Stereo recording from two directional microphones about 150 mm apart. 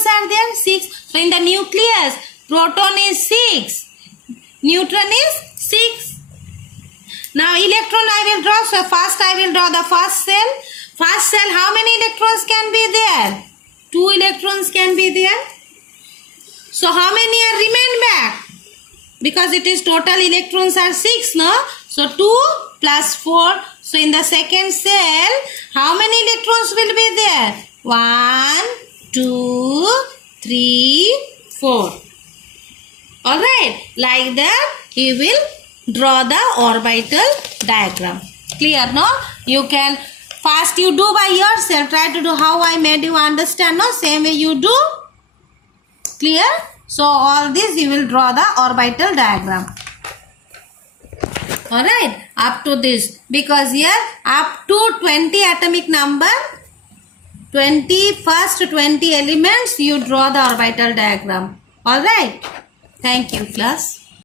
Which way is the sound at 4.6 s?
65° right (ahead or behind).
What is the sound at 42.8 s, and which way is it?
A woman's voice, 55° right (ahead or behind).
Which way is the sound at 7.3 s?
60° right (ahead or behind).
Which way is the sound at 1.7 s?
65° right (ahead or behind).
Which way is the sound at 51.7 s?
65° right (ahead or behind).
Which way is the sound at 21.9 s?
55° right (ahead or behind).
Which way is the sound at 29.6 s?
60° right (ahead or behind).